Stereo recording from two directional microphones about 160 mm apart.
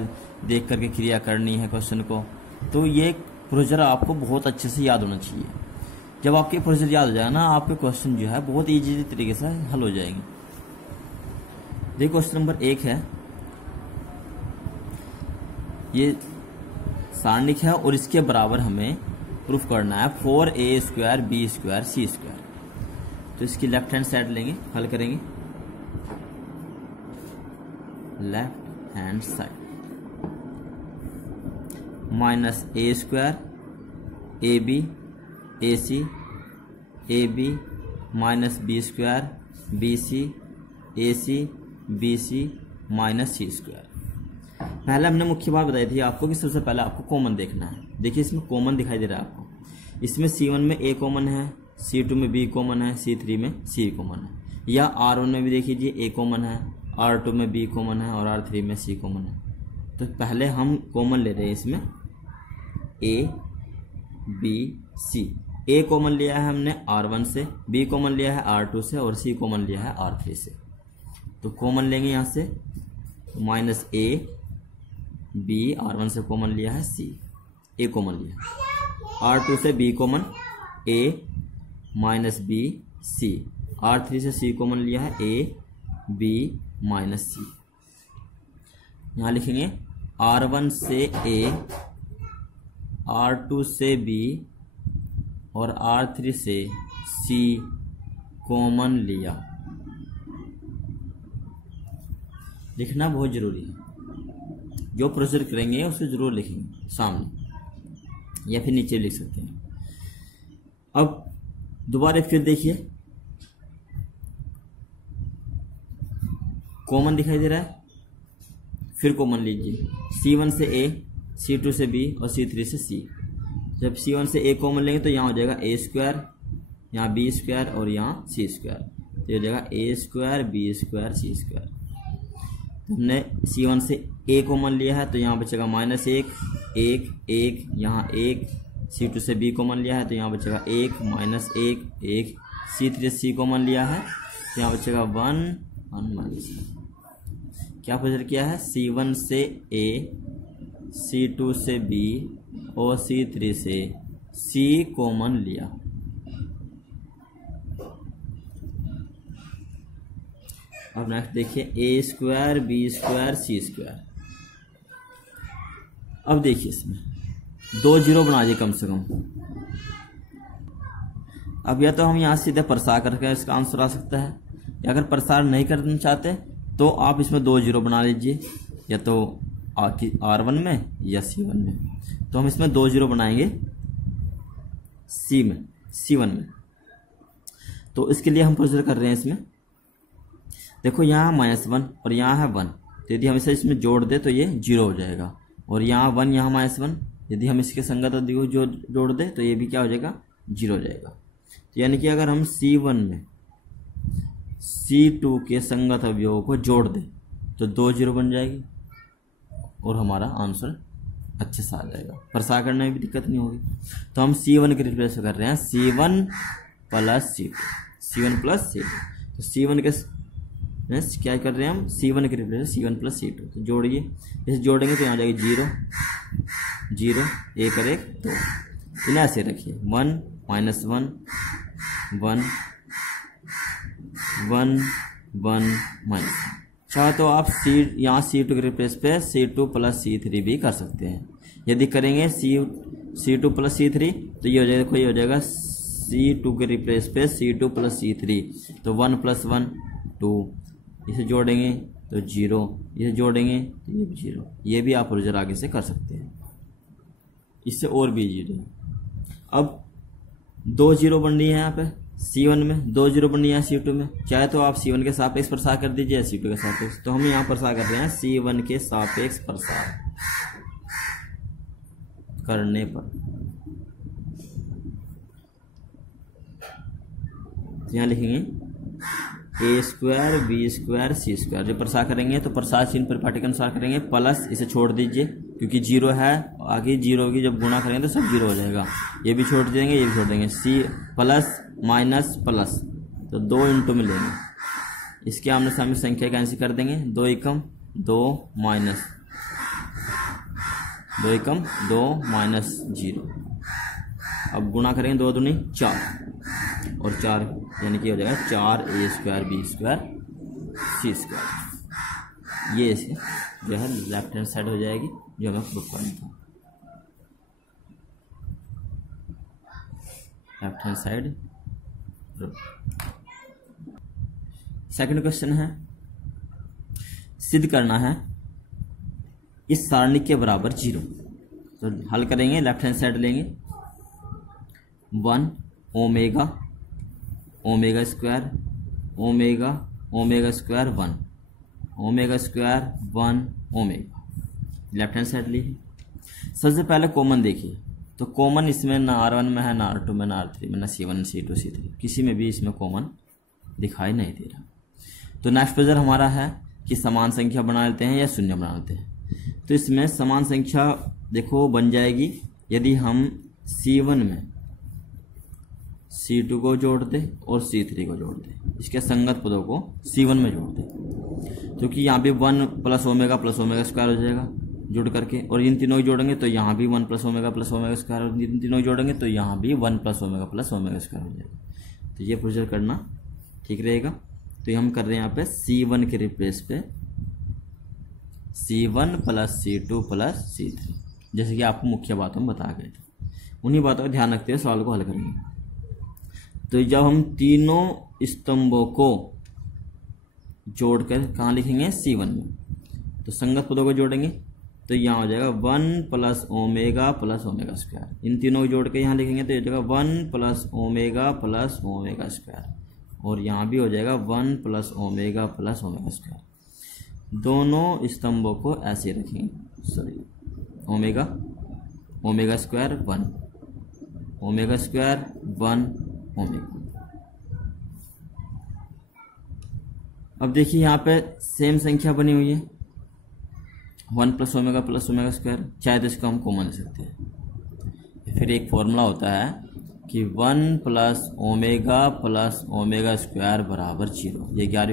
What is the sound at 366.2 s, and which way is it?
A man's voice, 65° left (ahead or behind).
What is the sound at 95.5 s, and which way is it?
A man's voice, 60° left (ahead or behind).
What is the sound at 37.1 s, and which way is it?
Speech, 65° left (ahead or behind).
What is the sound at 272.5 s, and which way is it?
A man's voice, 60° left (ahead or behind).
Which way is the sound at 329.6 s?
60° left (ahead or behind).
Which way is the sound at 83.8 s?
60° left (ahead or behind).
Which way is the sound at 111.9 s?
60° left (ahead or behind).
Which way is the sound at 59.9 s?
55° left (ahead or behind).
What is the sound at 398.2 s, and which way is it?
Speech, 65° left (ahead or behind).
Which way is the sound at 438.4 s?
60° left (ahead or behind).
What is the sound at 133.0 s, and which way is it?
Speech, 60° left (ahead or behind).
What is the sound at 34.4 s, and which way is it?
Speech, 65° left (ahead or behind).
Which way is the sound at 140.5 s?
50° left (ahead or behind).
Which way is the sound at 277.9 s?
60° left (ahead or behind).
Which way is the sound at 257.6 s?
50° left (ahead or behind).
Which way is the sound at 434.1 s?
65° left (ahead or behind).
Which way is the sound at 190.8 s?
60° left (ahead or behind).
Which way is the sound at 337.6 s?
65° left (ahead or behind).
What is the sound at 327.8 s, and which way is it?
A man's voice, 65° left (ahead or behind).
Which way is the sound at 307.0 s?
60° left (ahead or behind).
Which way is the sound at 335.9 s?
65° left (ahead or behind).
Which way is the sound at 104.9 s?
65° left (ahead or behind).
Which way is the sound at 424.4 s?
65° left (ahead or behind).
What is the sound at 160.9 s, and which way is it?
Speech, 65° left (ahead or behind).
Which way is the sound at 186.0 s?
55° left (ahead or behind).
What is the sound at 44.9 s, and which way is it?
A man's voice, 70° left (ahead or behind).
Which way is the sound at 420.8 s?
65° left (ahead or behind).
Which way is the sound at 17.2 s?
60° left (ahead or behind).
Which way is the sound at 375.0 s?
65° left (ahead or behind).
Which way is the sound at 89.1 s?
60° left (ahead or behind).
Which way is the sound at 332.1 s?
60° left (ahead or behind).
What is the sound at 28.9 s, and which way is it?
Speech, 65° left (ahead or behind).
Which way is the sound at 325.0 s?
65° left (ahead or behind).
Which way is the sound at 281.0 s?
65° left (ahead or behind).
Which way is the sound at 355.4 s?
65° left (ahead or behind).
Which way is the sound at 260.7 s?
60° left (ahead or behind).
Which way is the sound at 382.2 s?
65° left (ahead or behind).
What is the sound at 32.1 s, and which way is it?
Speech, 65° left (ahead or behind).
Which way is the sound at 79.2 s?
65° left (ahead or behind).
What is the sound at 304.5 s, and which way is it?
Speech, 60° left (ahead or behind).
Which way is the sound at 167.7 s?
55° left (ahead or behind).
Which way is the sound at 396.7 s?
70° left (ahead or behind).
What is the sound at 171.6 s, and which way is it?
Speech, 60° left (ahead or behind).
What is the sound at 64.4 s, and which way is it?
Speech, 65° left (ahead or behind).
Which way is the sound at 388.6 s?
65° left (ahead or behind).